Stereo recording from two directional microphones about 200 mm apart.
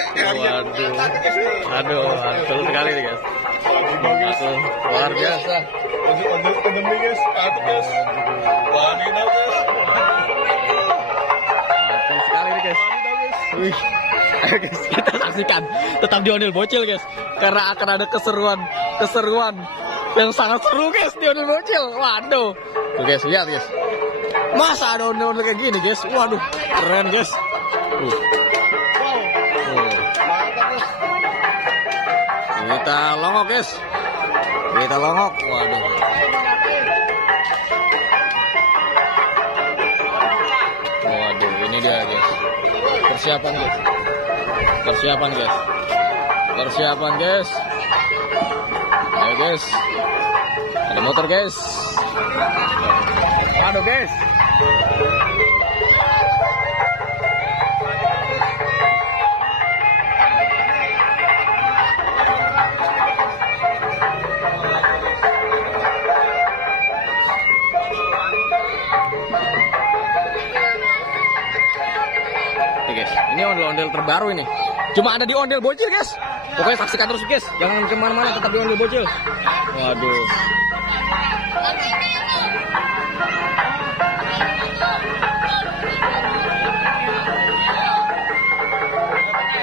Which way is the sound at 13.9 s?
50° right (ahead or behind).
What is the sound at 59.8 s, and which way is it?
Music, 40° left (ahead or behind).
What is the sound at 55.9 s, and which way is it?
Ice cream truck, 25° left (ahead or behind).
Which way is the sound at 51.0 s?
25° left (ahead or behind).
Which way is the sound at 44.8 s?
35° left (ahead or behind).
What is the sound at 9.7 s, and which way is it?
Music, 25° right (ahead or behind).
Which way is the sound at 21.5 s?
15° left (ahead or behind).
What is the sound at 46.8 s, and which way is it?
Speech, 25° left (ahead or behind).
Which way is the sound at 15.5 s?
35° left (ahead or behind).